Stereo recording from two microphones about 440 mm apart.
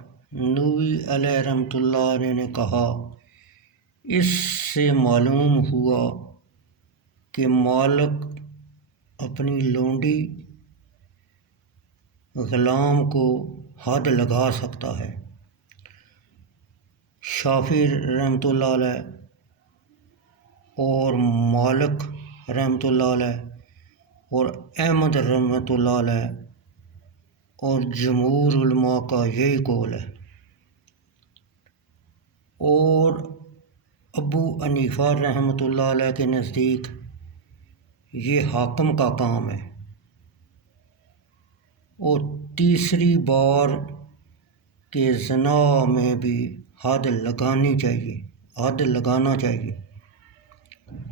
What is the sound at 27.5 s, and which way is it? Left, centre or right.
Speech, left.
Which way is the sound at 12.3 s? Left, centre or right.
Left.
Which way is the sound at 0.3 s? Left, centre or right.
Left.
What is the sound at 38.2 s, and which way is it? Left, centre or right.
Speech, left.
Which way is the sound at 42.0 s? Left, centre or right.
Left.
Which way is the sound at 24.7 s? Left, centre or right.
Left.